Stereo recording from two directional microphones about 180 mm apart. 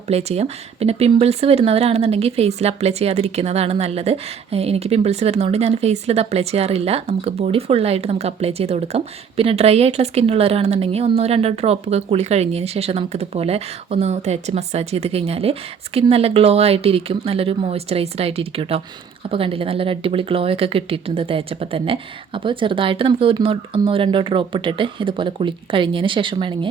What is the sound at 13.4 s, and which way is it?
Speech, 35° right (ahead or behind).